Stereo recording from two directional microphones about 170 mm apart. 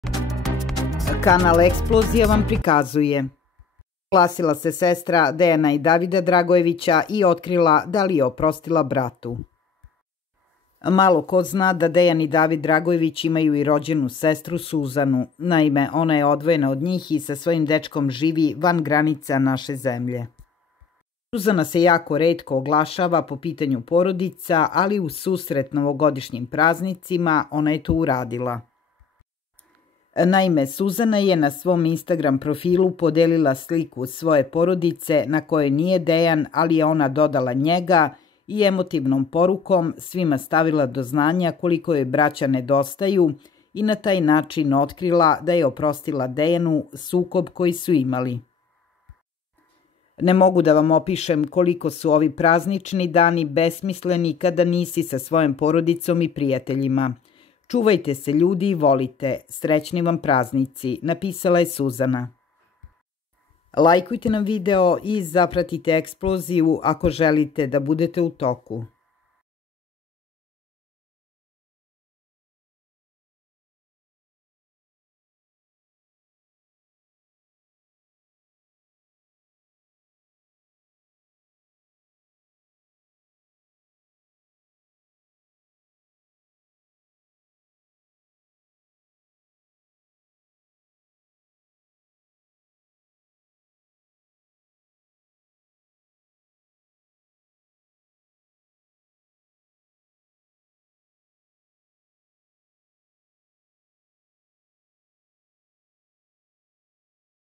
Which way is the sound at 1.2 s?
25° left (ahead or behind).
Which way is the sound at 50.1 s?
35° left (ahead or behind).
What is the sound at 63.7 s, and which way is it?
Speech, 25° left (ahead or behind).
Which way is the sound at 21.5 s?
30° left (ahead or behind).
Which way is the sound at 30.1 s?
25° left (ahead or behind).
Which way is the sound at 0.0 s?
Centre (ahead or behind).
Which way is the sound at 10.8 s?
25° left (ahead or behind).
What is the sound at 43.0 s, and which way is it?
Speech, 30° left (ahead or behind).